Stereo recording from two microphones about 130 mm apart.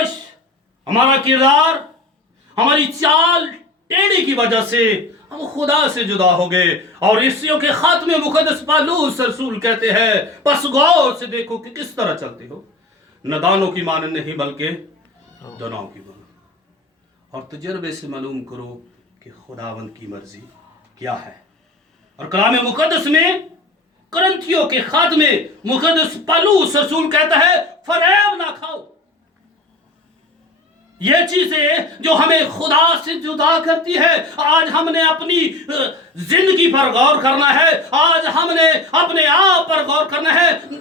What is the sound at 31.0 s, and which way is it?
A man's voice, 30° right (ahead or behind).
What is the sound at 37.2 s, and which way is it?
A man's voice, 30° right (ahead or behind).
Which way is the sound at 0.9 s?
30° right (ahead or behind).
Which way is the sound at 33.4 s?
30° right (ahead or behind).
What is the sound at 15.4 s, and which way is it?
Speech, 20° left (ahead or behind).